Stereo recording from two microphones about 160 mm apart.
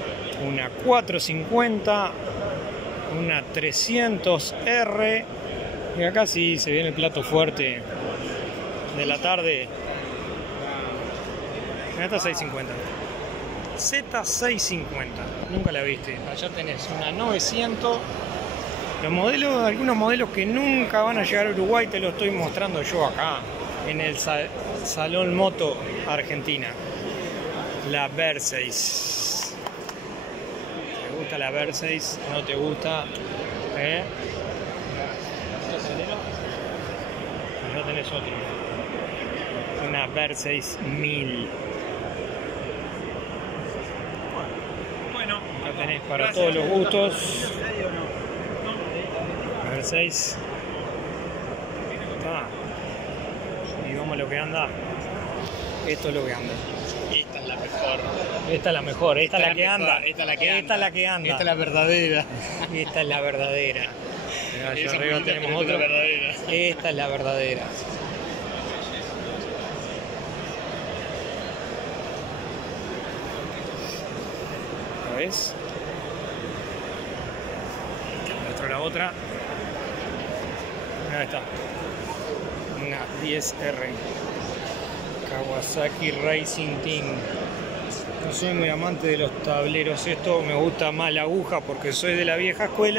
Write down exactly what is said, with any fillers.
una cuatrocientos cincuenta, una trescientos R, y acá sí se viene el plato fuerte de la tarde. Esta seiscientos cincuenta, Z seiscientos cincuenta, nunca la viste. Allá tenés una novecientos. Los modelos, algunos modelos que nunca van a llegar a Uruguay, te lo estoy mostrando yo acá en el Sa Salón Moto Argentina. La Versys. ¿Te gusta la Versys? ¿No te gusta? ¿Eh? Ya tenés otro. Una Versys mil. Bueno, acá tenés para gracias, todos los gustos. Versys. Ah. Y vamos a lo que anda. Esto es lo que anda. Esta es la mejor. Esta es la mejor. Esta, esta es la, la que mejor. anda. Esta es la que anda. Esta es la que anda. Esta es la verdadera. Esta es la verdadera. Allá arriba tenemos otra. Esta es la verdadera. ¿Lo ves? Muestro la otra. Ahí está. Una diez R. Kawasaki Racing Team. No soy muy amante de los tableros. Esto me gusta más la aguja porque soy de la vieja escuela.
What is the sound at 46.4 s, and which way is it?
A man's voice, 45° left (ahead or behind).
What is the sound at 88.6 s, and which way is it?
Speech, 25° right (ahead or behind).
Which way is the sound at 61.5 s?
90° left.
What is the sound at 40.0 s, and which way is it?
Speech, 15° left (ahead or behind).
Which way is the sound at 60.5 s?
10° right (ahead or behind).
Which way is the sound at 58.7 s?
Centre (ahead or behind).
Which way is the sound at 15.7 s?
5° left (ahead or behind).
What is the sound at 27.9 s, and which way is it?
Speech, 15° left (ahead or behind).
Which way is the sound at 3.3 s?
25° left (ahead or behind).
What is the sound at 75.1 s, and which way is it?
A man's voice, 30° left (ahead or behind).